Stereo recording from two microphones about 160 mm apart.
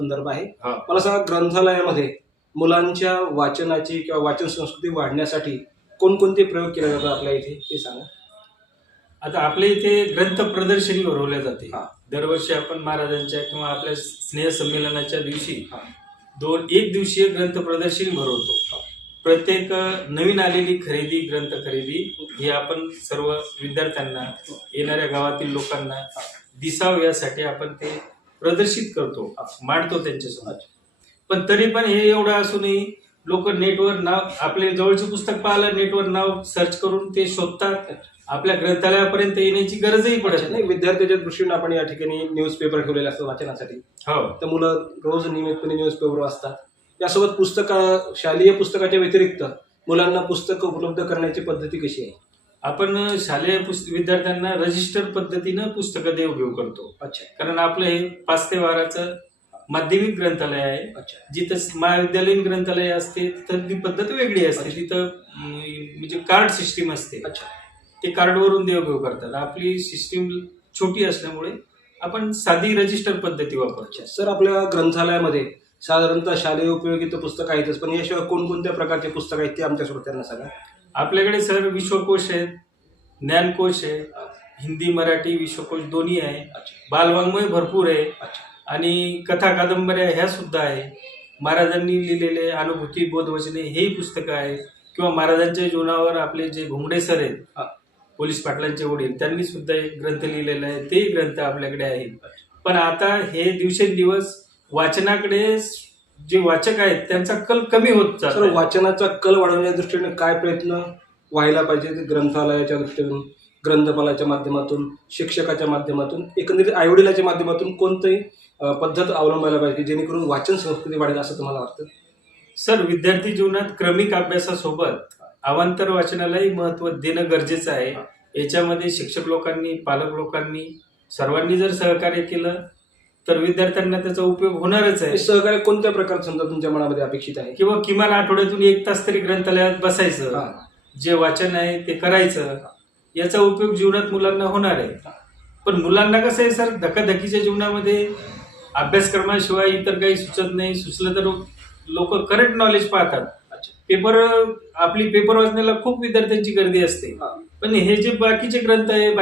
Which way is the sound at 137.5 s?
10° right (ahead or behind).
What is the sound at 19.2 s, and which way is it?
Speech, 15° right (ahead or behind).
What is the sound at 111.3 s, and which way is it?
Speech, 15° left (ahead or behind).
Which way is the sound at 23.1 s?
15° right (ahead or behind).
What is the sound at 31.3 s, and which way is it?
A man's voice, 15° right (ahead or behind).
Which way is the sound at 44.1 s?
15° right (ahead or behind).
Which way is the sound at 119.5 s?
15° left (ahead or behind).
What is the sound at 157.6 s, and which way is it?
A man's voice, 15° right (ahead or behind).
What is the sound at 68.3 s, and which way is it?
Speech, 15° right (ahead or behind).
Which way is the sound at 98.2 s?
15° right (ahead or behind).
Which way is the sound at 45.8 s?
10° left (ahead or behind).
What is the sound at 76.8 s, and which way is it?
Speech, 10° left (ahead or behind).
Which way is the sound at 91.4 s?
10° right (ahead or behind).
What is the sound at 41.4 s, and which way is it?
A man's voice, 10° left (ahead or behind).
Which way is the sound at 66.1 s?
15° right (ahead or behind).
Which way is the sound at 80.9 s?
15° right (ahead or behind).